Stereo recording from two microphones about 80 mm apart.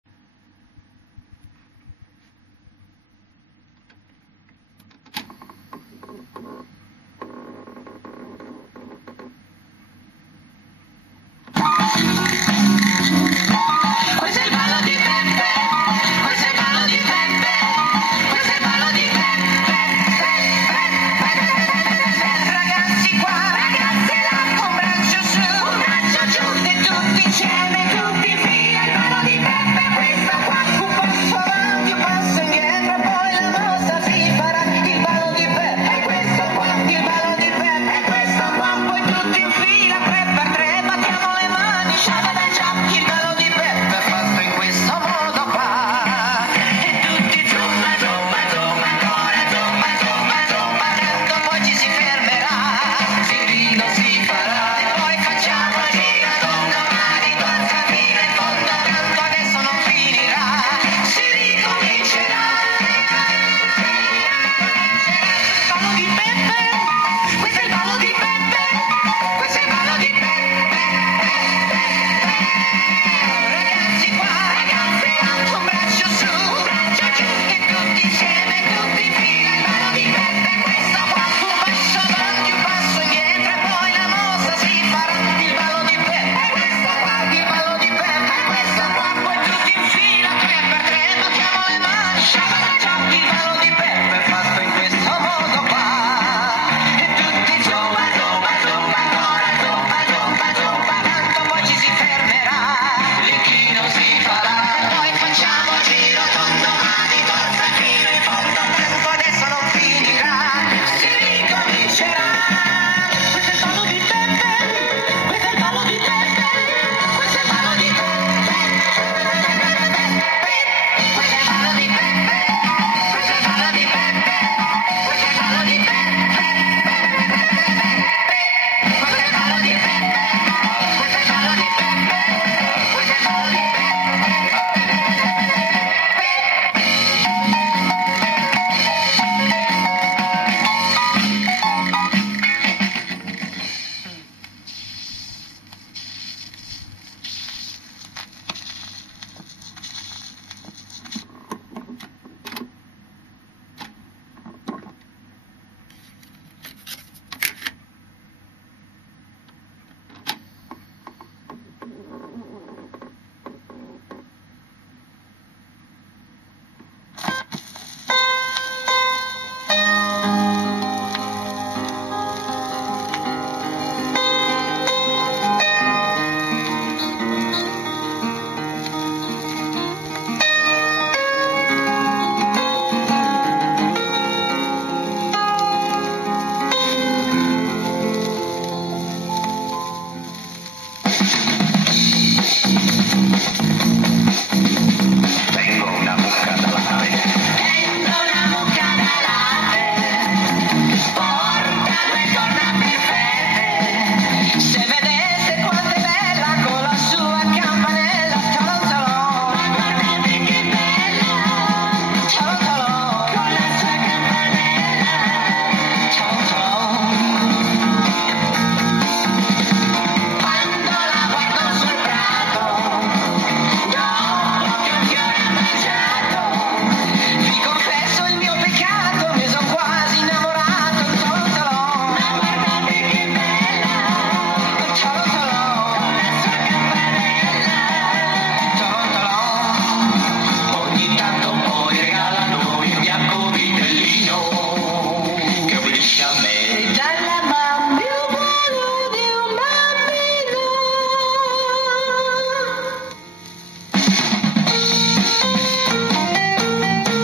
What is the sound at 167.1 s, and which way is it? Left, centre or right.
Music, centre.